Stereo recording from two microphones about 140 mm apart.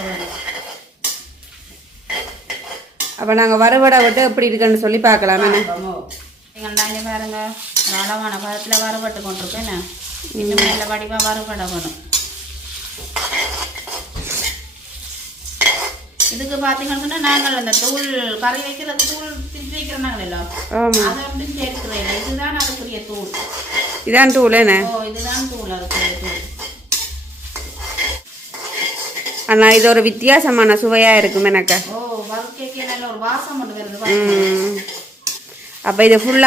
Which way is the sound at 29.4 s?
10° right (ahead or behind).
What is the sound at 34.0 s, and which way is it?
A woman's voice, 15° right (ahead or behind).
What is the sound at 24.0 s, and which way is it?
A woman's voice, 10° right (ahead or behind).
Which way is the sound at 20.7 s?
10° right (ahead or behind).